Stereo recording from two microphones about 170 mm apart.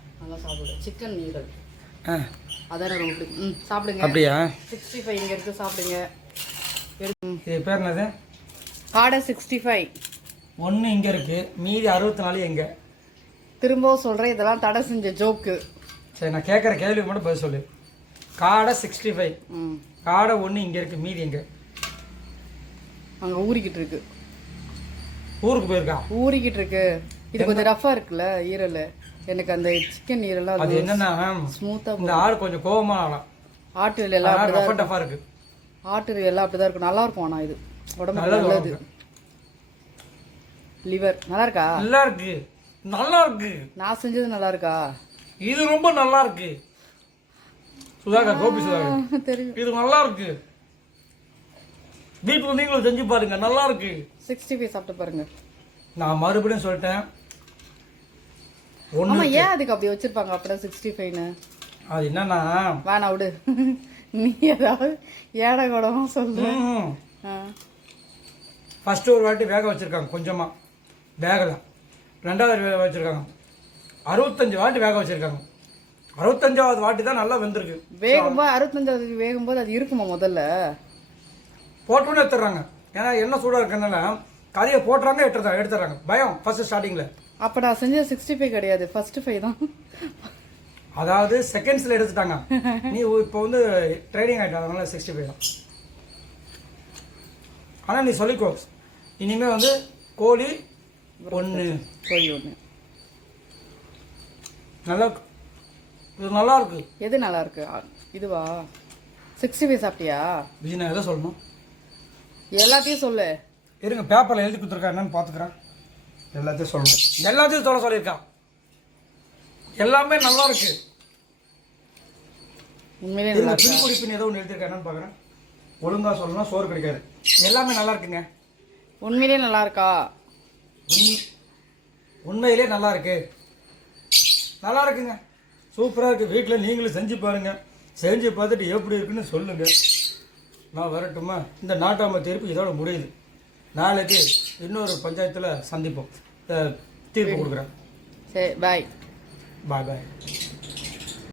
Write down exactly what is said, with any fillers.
நல்லா சாப்பிடுங்க. சிக்கன் நீரல் ஆ அதான் ரொம்ப பிடிக்கும். ம் சாப்பிடுங்க. அப்படியா? சிக்ஸ்டி ஃபைவ் இங்கே இருக்குது, சாப்பிடுங்க. இது பேர் என்னது? காடை சிக்ஸ்டி ஃபைவ். ஒன்று இங்கே இருக்குது, மீதி அறுபத்தி நாலு எங்கே? திரும்பவும் சொல்கிறேன், இதெல்லாம் தடை செஞ்ச ஜோக்கு. சரி, நான் கேட்குற கேள்வி மட்டும் பதில் சொல்லு. காடை சிக்ஸ்டி ஃபைவ், ம் காடை ஒன்று இங்கே இருக்குது, மீதி எங்கே? அங்கே ஊறிக்கிட்டு இருக்கு. ஊருக்கு போயிருக்கா? ஊறிக்கிட்டு இருக்கு. இது கொஞ்சம் ரஃபாக இருக்குல்ல ஈரல், எனக்கு அந்த சிக்கன் ஈரல்லாம் அது என்னன்னா ஸ்மூத்தாக. இந்த ஆடு கொஞ்சம் கோவமாக ஆகலாம். ஆட்டு எல்லாம் ரஃபாக டஃபாக இருக்குது. ஆட்டு எல்லாம் அப்படி தான் இருக்கும். நல்லா இருக்கும். ஆனால் இது உடம்பு நல்லது. லிவர் நல்லா இருக்கா? நல்லா இருக்கு, நல்லா இருக்கு. நான் செஞ்சது நல்லா இருக்கா? இது ரொம்ப நல்லா இருக்கு. சுதாகர், கோபி சுதாகர் தெரியும். இது நல்லா இருக்கு. வீட்டில் நீங்களும் செஞ்சு பாருங்க, நல்லா இருக்கு. சிக்ஸ்டி ஃபைவ் சாப்பிட்டு பாருங்க. நான் மறுபடியும் சொல்லிட்டேன். ஆமா, ஏன் அதுக்கு அப்படி வச்சிருப்பாங்க அப்படியே சிக்ஸ்டி ஃபைவ்னு? அது என்னன்னா வேணா விடு. நீ ஏதாவது ஏடை கூடமா சொல்லு. ஃபர்ஸ்ட் ஒரு வாட்டி வேக வச்சிருக்காங்க, கொஞ்சமா வேகலை. ரெண்டாவது வேக வச்சிருக்காங்க, அறுபத்தஞ்சு வாட்டி வேக வச்சிருக்காங்க. அறுபத்தஞ்சாவது வாட்டி தான் நல்லா வெந்திருக்கு. வேகும்போது அறுபத்தஞ்சாவது வேகும்போது அது இருக்குமா? முதல்ல போட்டோன்னு எடுத்துடுறாங்க. ஏன்னா என்ன சூடாக இருக்கனால கறியை போட்டுறாங்க, எடுத்துறாங்க எடுத்துறாங்க பயம் ஃபர்ஸ்ட் ஸ்டார்டிங்கில். அப்போ நான் செஞ்ச சிக்ஸ்டி ஃபைவ் கிடையாது, ஃபர்ஸ்ட் ஃபைவ் தான். அதாவது செகண்ட்ஸில் எடுத்துட்டாங்க. நீ இப்போ வந்து ட்ரைனிங் ஆகிட்ட, அதனால சிக்ஸ்டி ஃபைவ் தான். ஆனால் நீ சொல்லிக்கோ, இனிமேல் வந்து கோழி ஒன்று, கோழி ஒன்று. நல்லா இது நல்லா இருக்கு. எது நல்லா இருக்கு? இதுவா? சிக்ஸ்டி ஃபைவ் சாப்பிட்டியா? விஜய், நான் எதை சொல்லணும்? எல்லாத்தையும் சொல்லு. இருங்க, பேப்பரில் எழுதி கொடுத்துருக்கா என்னன்னு பார்த்துக்கிறேன். எல்லாத்தையும் சொல்லணும், எல்லாத்தையும் சொல்ல சொல்லியிருக்கான். எல்லாமே நல்லா இருக்கு. உண்மையிலே நல்லா இருக்கு. பின்குறிப்பின் ஏதோ ஒன்று எழுதியிருக்கா என்னன்னு பார்க்குறேன். ஒழுங்காக சொல்லணும்னா சோறு கிடைக்காது. எல்லாமே நல்லா இருக்குங்க. உண்மையிலே நல்லா இருக்கா? உண்மையிலே நல்லா இருக்கு, நல்லா இருக்குங்க. சூப்பராக இருக்குது. வீட்டில் நீங்களும் செஞ்சு பாருங்கள். செஞ்சு பார்த்துட்டு எப்படி இருக்குன்னு சொல்லுங்கள். நான் வரட்டுமா? இந்த நாட்டாம தீர்ப்பு இதோட முடியுது. நாளைக்கு இன்னொரு பஞ்சாயத்தில் சந்திப்போம், தீர்ப்பு கொடுக்குறேன். சரி, பாய் பாய் பாய்.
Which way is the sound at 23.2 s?
20° right (ahead or behind).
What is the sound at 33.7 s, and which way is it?
Speech, 20° right (ahead or behind).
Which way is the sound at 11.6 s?
20° left (ahead or behind).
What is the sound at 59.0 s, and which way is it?
Speech, 20° right (ahead or behind).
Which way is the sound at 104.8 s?
10° left (ahead or behind).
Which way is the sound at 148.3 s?
20° right (ahead or behind).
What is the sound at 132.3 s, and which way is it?
Speech, 15° left (ahead or behind).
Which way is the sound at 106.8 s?
20° right (ahead or behind).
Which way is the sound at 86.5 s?
15° left (ahead or behind).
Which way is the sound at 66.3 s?
Centre (ahead or behind).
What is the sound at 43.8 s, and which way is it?
Speech, 20° right (ahead or behind).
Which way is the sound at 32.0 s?
10° left (ahead or behind).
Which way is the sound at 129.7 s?
20° right (ahead or behind).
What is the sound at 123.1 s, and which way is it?
A woman's voice, 20° right (ahead or behind).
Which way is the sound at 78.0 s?
20° right (ahead or behind).